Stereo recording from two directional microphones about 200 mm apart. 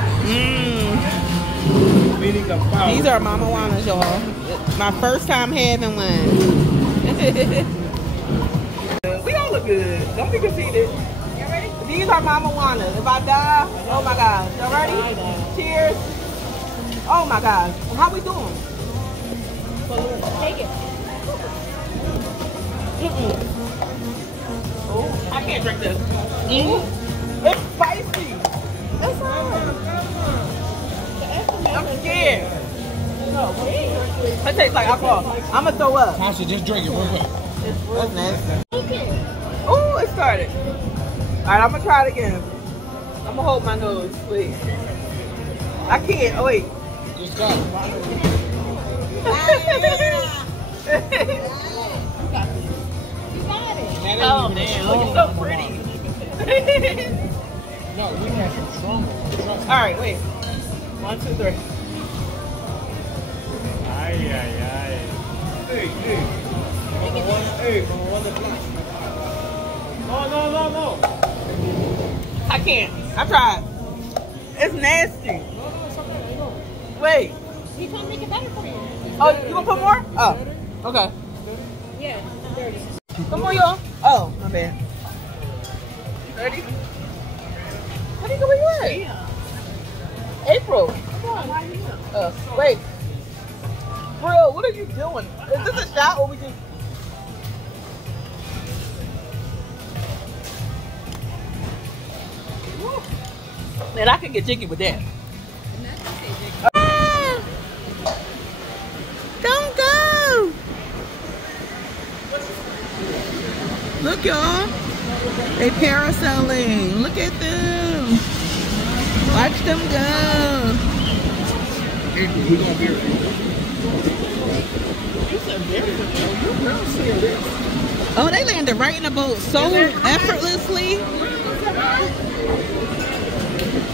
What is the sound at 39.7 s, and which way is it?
Music, centre (ahead or behind).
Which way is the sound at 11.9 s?
10° right (ahead or behind).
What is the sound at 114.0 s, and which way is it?
Speech, centre (ahead or behind).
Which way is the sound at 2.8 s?
5° right (ahead or behind).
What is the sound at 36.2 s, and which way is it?
Speech, 25° right (ahead or behind).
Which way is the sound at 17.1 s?
10° right (ahead or behind).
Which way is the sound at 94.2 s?
5° right (ahead or behind).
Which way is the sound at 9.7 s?
10° right (ahead or behind).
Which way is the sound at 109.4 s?
5° right (ahead or behind).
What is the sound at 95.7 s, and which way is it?
Speech, centre (ahead or behind).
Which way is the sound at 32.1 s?
Centre (ahead or behind).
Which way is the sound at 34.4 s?
10° left (ahead or behind).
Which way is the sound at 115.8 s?
Centre (ahead or behind).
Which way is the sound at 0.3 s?
5° right (ahead or behind).